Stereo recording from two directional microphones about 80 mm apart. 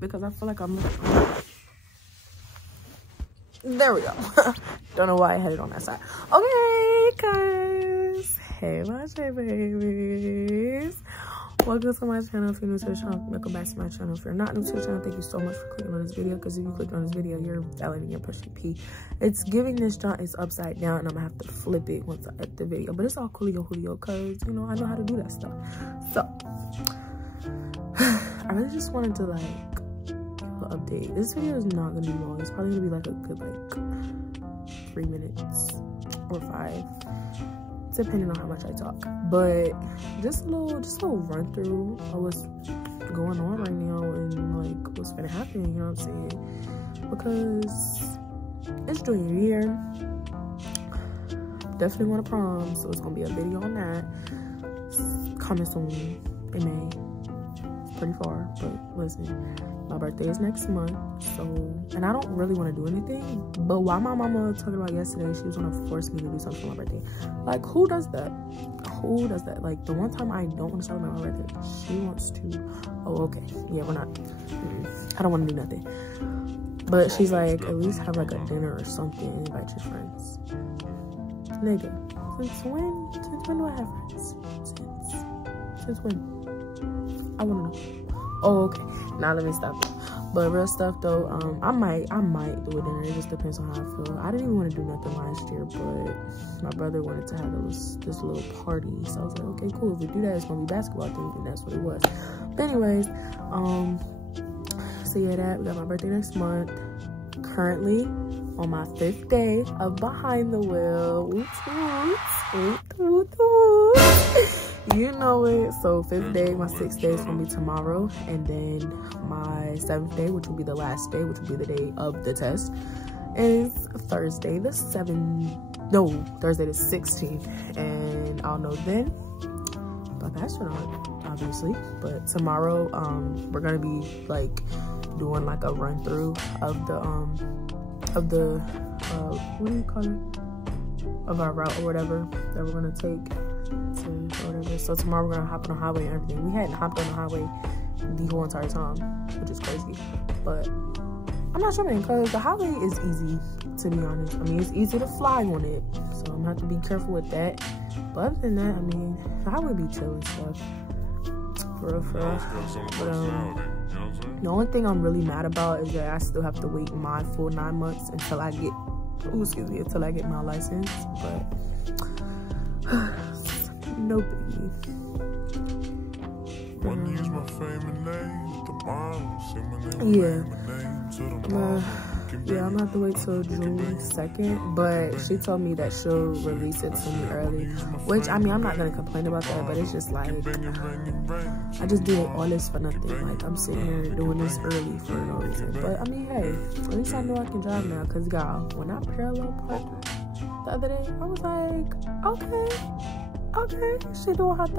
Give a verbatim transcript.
because I feel like I'm there we go. Don't know why I had it on that side. Okay, guys. Hey, my J babies. Welcome to my channel. If you're new to the channel, welcome back to my channel. If you're not new to the channel, thank you so much for clicking on this video, because if you clicked on this video, you're validating and pushing P. It's giving this jaunt is upside down, and I'm gonna have to flip it once I edit the video. But it's all coolio coolio, because you know I know how to do that stuff. So I really just wanted to like update. This video is not gonna be long. It's probably gonna be like a good like three minutes or five, depending on how much I talk. But just a little just a little run through of what's going on right now and like what's gonna happen, you know what I'm saying? Because it's junior year. Definitely want to prom, so it's gonna be a video on that. It's coming soon in May. It's pretty far, but listen. My birthday is next month, so, and I don't really want to do anything, but while my mama was talking about yesterday, she was going to force me to do something for my birthday. Like, who does that? Who does that? Like, the one time I don't want to celebrate my birthday, she wants to, oh, okay, yeah, we're not, mm, I don't want to do nothing. But she's like, at least have like a dinner or something, invite your friends. Nigga, since when, since when do I have friends? Since, since when? I want to know. Oh, okay. Now let me stop it. But real stuff though, um, I might, I might do a dinner. It just depends on how I feel. I didn't even want to do nothing last year, but my brother wanted to have this, this little party, so I was like, okay, cool. If we do that, it's gonna be basketball thing, and that's what it was. But anyways, um, so yeah, that we got my birthday next month. Currently on my fifth day of behind the wheel. Woot woot, woot woot woot. You know it. So fifth day, my sixth day is gonna be tomorrow, and then my seventh day, which will be the last day, which will be the day of the test, is Thursday the seventh. No, Thursday the sixteenth, and I'll know then. But that's not obviously. But tomorrow, um, we're gonna be like doing like a run through of the um of the uh what do you call it? Of our route or whatever that we're gonna take. To whatever. So tomorrow we're gonna hop on the highway and everything. We hadn't hopped on the highway the whole entire time, which is crazy. But I'm not tripping because the highway is easy, to be honest. I mean, it's easy to fly on it, so I'm gonna have to be careful with that. But other than that, I mean, the highway be chill and stuff. For real, for real. But um, the only thing I'm really mad about is that I still have to wait my full nine months until I get, oh, excuse me, until I get my license. But no biggie. One use my favorite name, the mom, yeah. Uh, yeah, I'm gonna have to wait till June second, but she told me that she'll release it to me early, which, I mean, I'm not gonna complain about that, but it's just like, I just did all this for nothing. Like, I'm sitting here doing this early for no reason. But, I mean, hey, at least I know I can drive now, because, y'all, when I parallel parked the other day, I was like, okay. Okay, she don't have to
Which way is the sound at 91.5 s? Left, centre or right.
Right.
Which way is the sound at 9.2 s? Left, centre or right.
Right.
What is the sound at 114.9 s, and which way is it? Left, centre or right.
Speech, right.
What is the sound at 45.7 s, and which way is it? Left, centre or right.
Speech, right.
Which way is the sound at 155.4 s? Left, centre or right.
Right.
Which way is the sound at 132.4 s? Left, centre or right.
Right.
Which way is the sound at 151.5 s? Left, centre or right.
Right.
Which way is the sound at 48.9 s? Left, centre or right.
Right.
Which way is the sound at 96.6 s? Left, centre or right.
Right.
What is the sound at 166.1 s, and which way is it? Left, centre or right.
Speech, right.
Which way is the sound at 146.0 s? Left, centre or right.
Right.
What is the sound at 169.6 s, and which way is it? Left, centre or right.
Speech, right.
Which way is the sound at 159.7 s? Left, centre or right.
Right.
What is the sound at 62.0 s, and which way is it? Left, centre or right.
Speech, right.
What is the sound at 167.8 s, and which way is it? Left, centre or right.
Speech, centre.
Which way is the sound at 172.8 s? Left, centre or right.
Right.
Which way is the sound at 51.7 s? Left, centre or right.
Right.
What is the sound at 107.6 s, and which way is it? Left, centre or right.
A woman's voice, right.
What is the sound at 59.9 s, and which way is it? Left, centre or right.
Speech, right.